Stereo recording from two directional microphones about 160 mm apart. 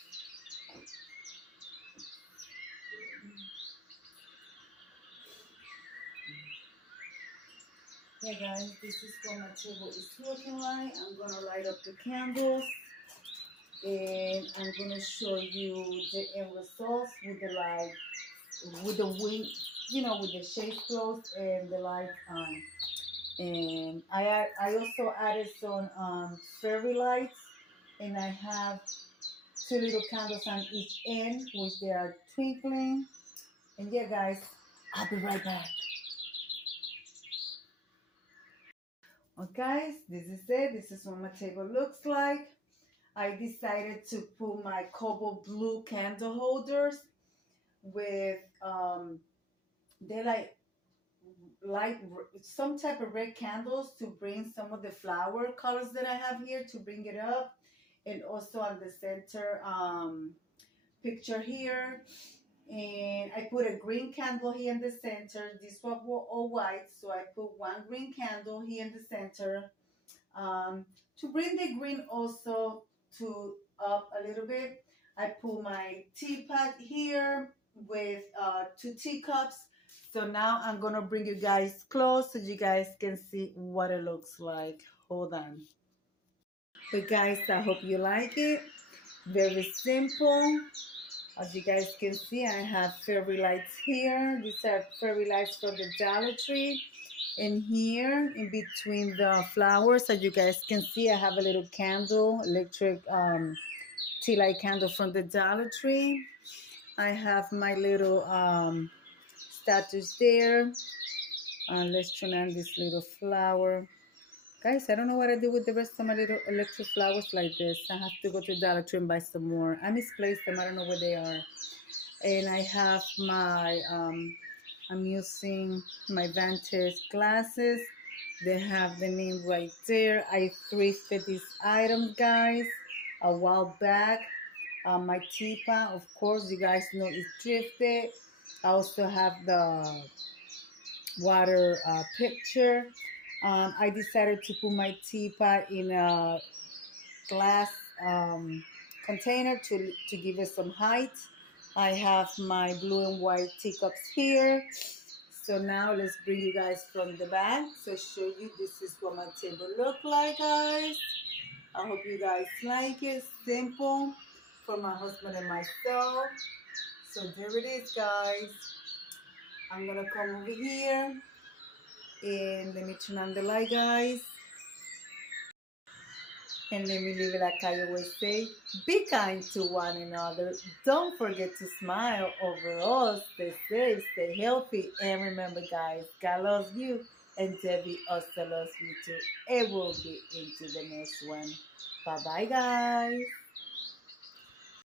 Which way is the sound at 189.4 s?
5° left (ahead or behind).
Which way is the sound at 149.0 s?
55° left (ahead or behind).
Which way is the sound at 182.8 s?
10° left (ahead or behind).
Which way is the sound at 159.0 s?
40° left (ahead or behind).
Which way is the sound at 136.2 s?
75° left (ahead or behind).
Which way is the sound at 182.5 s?
15° right (ahead or behind).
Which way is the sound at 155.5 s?
90° left.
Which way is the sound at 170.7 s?
35° left (ahead or behind).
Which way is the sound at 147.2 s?
55° left (ahead or behind).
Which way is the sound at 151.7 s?
60° left (ahead or behind).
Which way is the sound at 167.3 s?
25° left (ahead or behind).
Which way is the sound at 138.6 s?
90° left.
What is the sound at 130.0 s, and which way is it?
Speech, 60° left (ahead or behind).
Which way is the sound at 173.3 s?
50° left (ahead or behind).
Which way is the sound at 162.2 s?
35° left (ahead or behind).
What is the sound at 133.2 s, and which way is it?
Speech, 85° left.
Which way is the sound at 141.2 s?
75° left (ahead or behind).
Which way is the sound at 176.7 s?
5° left (ahead or behind).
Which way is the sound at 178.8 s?
Centre (ahead or behind).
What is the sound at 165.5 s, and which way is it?
Speech, 25° left (ahead or behind).